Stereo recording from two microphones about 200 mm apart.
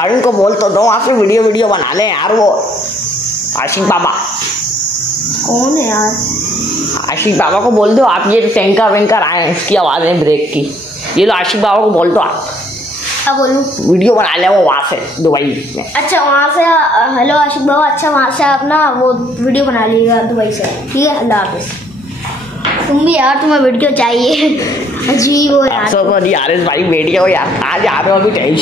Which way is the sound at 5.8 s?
10° left (ahead or behind).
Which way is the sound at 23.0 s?
5° right (ahead or behind).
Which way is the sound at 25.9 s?
40° left (ahead or behind).